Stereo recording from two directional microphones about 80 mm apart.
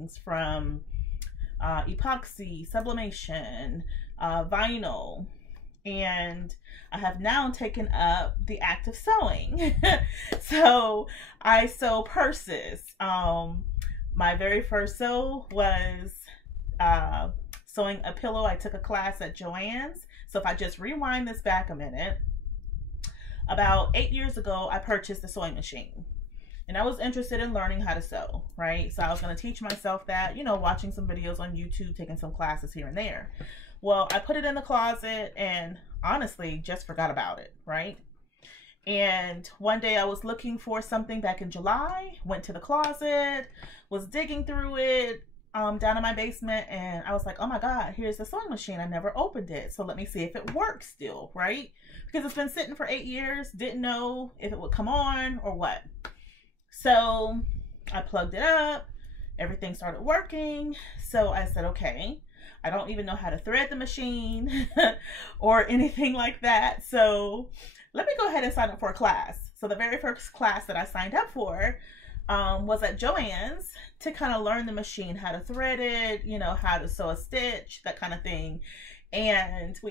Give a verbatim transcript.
from uh, epoxy, sublimation, uh, vinyl, and I have now taken up the act of sewing. So I sew purses. Um, my very first sew was uh, sewing a pillow. I took a class at Joann's. So if I just rewind this back a minute, about eight years ago, I purchased a sewing machine. And I was interested in learning how to sew, right? So I was going to teach myself that, you know, watching some videos on YouTube, taking some classes here and there. Well, I put it in the closet and honestly just forgot about it, right? And one day I was looking for something back in July, went to the closet, was digging through it um, down in my basement, and I was like, oh my God, here's the sewing machine. I never opened it. So let me see if it works still, right? Because it's been sitting for eight years, didn't know if it would come on or what. So I plugged it up, everything started working. So I said, okay, I don't even know how to thread the machine or anything like that. So let me go ahead and sign up for a class. So the very first class that I signed up for um, was at Joann's to kind of learn the machine, how to thread it, you know, how to sew a stitch, that kind of thing. And we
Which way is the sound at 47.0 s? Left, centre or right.
Left.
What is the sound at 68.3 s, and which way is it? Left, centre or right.
A woman's voice, left.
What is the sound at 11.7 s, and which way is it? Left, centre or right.
A woman's voice, left.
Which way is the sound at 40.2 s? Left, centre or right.
Left.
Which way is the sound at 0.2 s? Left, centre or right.
Left.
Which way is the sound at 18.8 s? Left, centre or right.
Left.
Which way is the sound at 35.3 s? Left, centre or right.
Left.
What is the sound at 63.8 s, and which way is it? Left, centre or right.
Speech, left.